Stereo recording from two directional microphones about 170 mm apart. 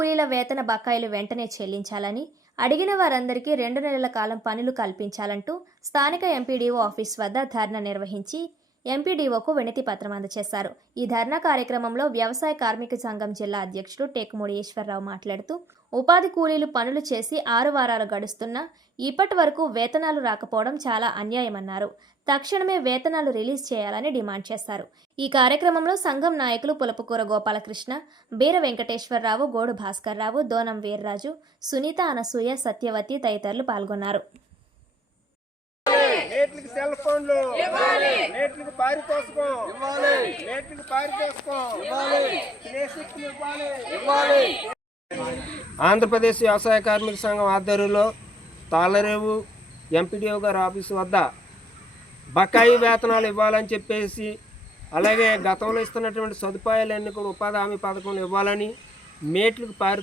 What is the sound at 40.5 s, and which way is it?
Speech, 5° left (ahead or behind).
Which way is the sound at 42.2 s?
5° right (ahead or behind).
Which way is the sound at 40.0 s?
20° right (ahead or behind).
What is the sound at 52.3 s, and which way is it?
Speech, 5° left (ahead or behind).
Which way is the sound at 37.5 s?
Centre (ahead or behind).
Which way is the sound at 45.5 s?
5° left (ahead or behind).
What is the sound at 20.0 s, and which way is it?
A woman's voice, 25° right (ahead or behind).